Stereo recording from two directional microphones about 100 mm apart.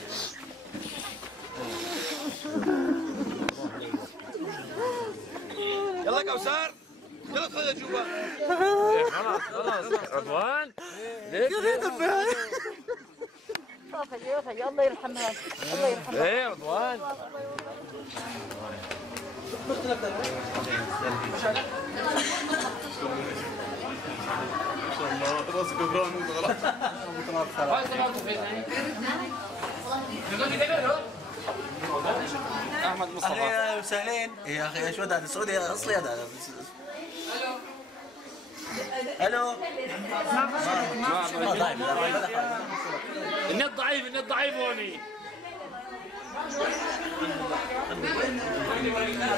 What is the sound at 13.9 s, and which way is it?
Speech, 5° right (ahead or behind).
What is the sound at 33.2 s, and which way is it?
A man's voice, centre (ahead or behind).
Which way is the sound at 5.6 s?
50° right (ahead or behind).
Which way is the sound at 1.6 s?
Centre (ahead or behind).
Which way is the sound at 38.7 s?
Centre (ahead or behind).